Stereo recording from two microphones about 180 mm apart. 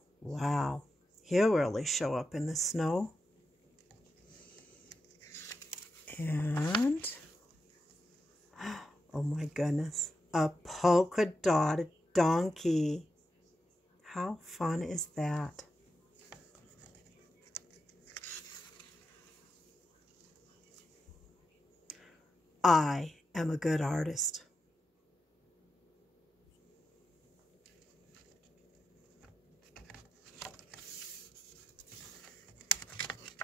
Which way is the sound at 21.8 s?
Centre (ahead or behind).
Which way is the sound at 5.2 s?
15° left (ahead or behind).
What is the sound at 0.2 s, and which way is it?
Speech, centre (ahead or behind).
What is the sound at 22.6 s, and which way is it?
A woman's voice, centre (ahead or behind).